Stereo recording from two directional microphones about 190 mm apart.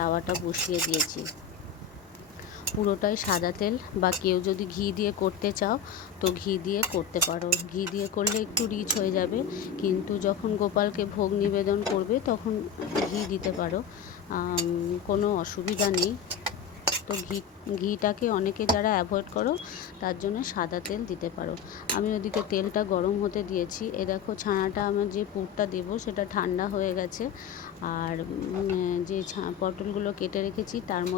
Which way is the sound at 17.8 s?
45° left (ahead or behind).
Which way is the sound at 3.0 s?
45° left (ahead or behind).